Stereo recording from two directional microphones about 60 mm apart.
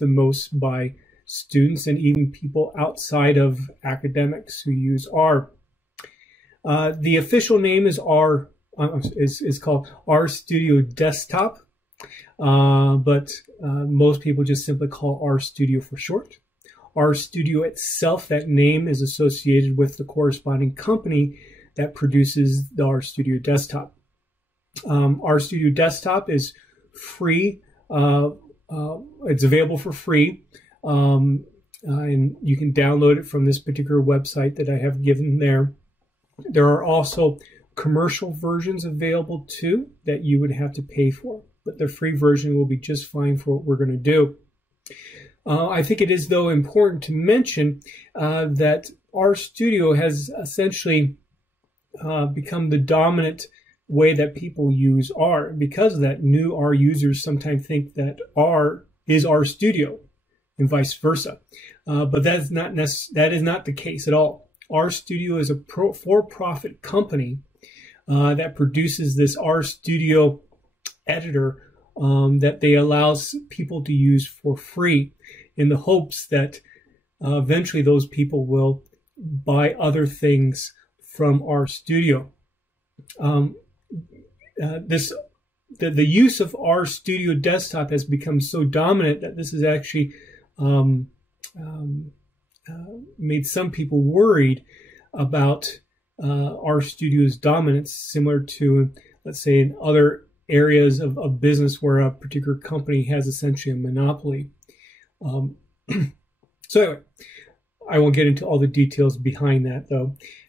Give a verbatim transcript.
the most by students and even people outside of academics who use R. Uh, the official name is R uh, is, is called RStudio Desktop, uh, but uh, most people just simply call RStudio for short. RStudio itself, that name is associated with the corresponding company that produces the RStudio Desktop. Um, RStudio Desktop is free. Uh, uh, it's available for free, um, uh, and you can download it from this particular website that I have given there. There are also commercial versions available too that you would have to pay for, but the free version will be just fine for what we're going to do. Uh, I think it is, though, important to mention uh, that RStudio has essentially uh, become the dominant way that people use R. Because of that, new R users sometimes think that R is RStudio and vice versa. Uh, but that is not that is not the case at all. RStudio is a pro for-profit company uh, that produces this RStudio editor um, that they allow people to use for free, in the hopes that uh, eventually those people will buy other things from RStudio. Um, uh, this the, the use of RStudio Desktop has become so dominant that this has actually um, um, uh, made some people worried about uh, RStudio's dominance, similar to, let's say, in other areas of, of business where a particular company has essentially a monopoly. Um, so anyway, I won't get into all the details behind that, though.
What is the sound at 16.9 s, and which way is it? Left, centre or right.
Speech, centre.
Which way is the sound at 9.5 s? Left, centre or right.
Left.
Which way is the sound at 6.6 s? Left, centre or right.
Left.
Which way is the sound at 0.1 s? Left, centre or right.
Left.